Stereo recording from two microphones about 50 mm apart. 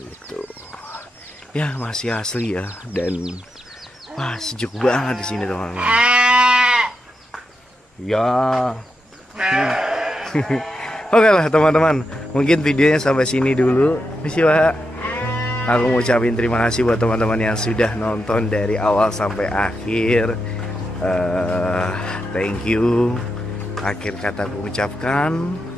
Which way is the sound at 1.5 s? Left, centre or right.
Left.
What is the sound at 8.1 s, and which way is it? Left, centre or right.
Speech, centre.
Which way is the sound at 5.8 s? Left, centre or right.
Right.